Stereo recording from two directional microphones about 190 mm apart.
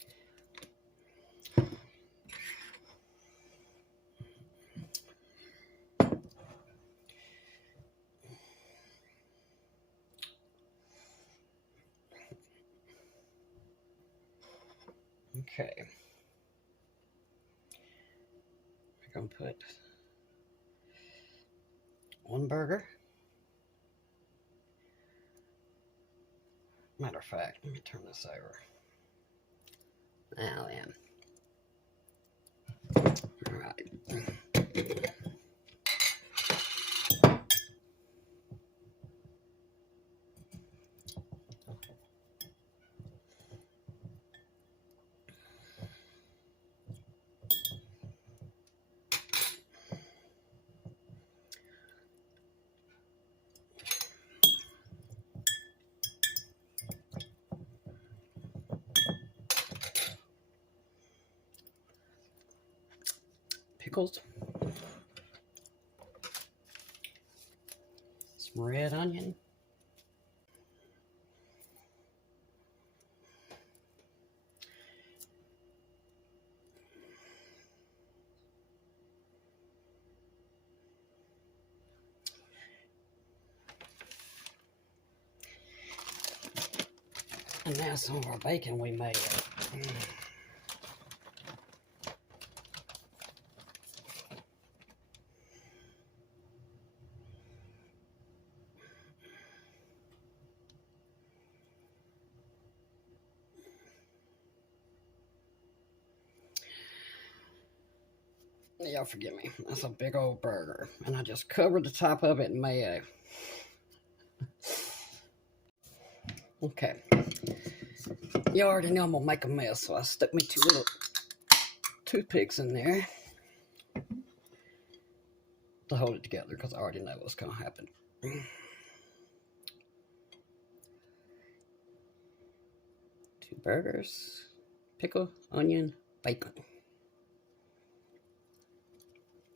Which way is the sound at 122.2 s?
55° left (ahead or behind).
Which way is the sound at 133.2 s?
50° left (ahead or behind).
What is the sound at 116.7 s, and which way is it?
Speech, 10° left (ahead or behind).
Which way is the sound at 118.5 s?
50° left (ahead or behind).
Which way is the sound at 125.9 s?
50° left (ahead or behind).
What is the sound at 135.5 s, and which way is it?
Speech, 50° left (ahead or behind).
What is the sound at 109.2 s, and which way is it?
Speech, 50° left (ahead or behind).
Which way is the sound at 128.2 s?
45° left (ahead or behind).